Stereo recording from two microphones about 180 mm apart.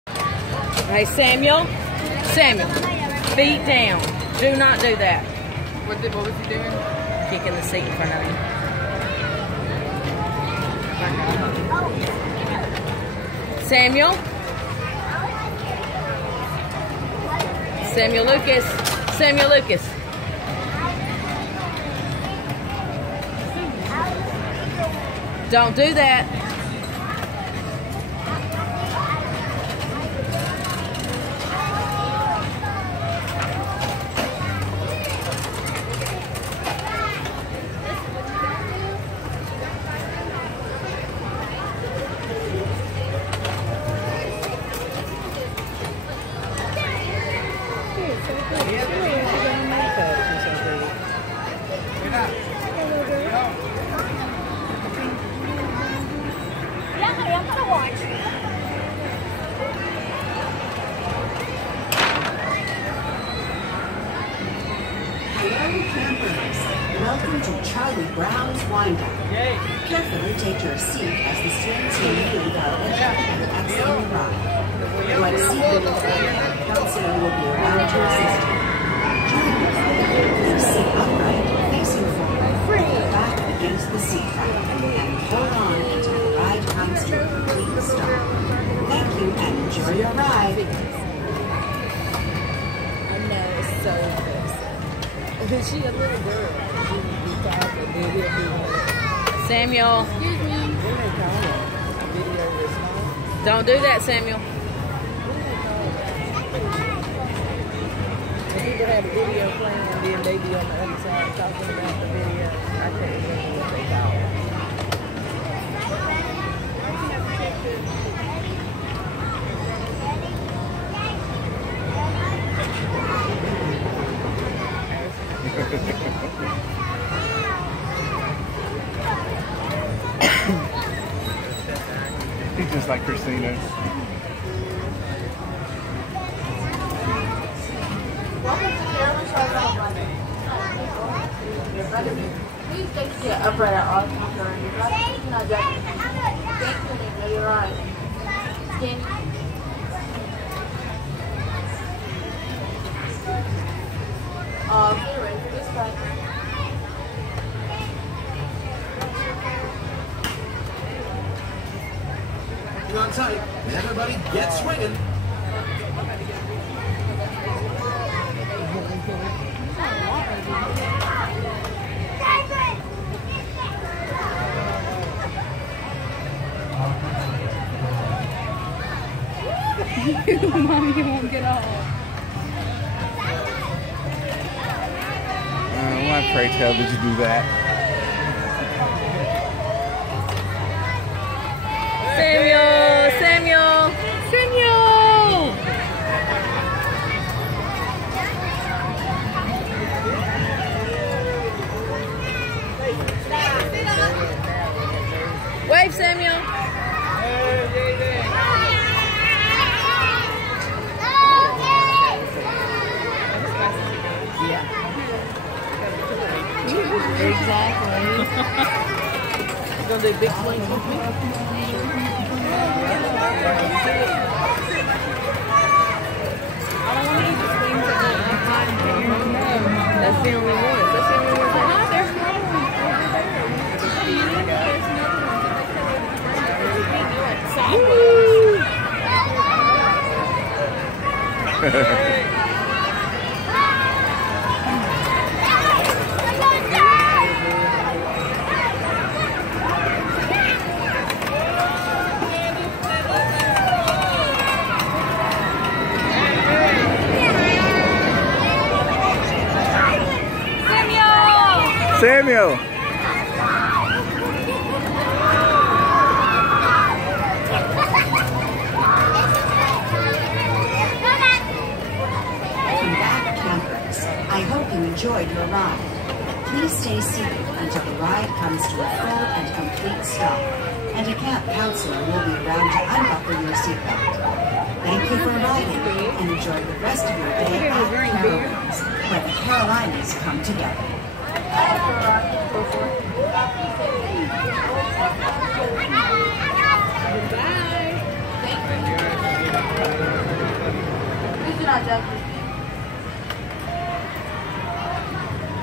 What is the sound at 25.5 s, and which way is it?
Speech, 60° left (ahead or behind).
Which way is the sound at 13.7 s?
65° left (ahead or behind).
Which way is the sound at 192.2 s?
65° left (ahead or behind).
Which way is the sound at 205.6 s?
60° left (ahead or behind).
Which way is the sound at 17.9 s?
65° left (ahead or behind).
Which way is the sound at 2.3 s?
60° left (ahead or behind).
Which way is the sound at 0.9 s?
40° left (ahead or behind).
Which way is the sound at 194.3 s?
40° left (ahead or behind).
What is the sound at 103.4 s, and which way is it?
Speech, 60° left (ahead or behind).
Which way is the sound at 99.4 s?
55° left (ahead or behind).